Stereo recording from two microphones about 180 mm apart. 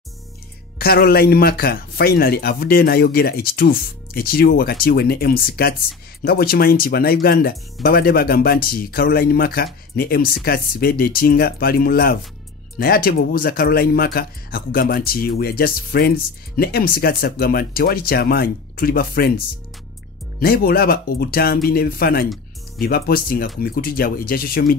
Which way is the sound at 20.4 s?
60° left (ahead or behind).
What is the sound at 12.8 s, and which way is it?
Speech, 55° left (ahead or behind).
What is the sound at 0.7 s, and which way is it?
Speech, 55° left (ahead or behind).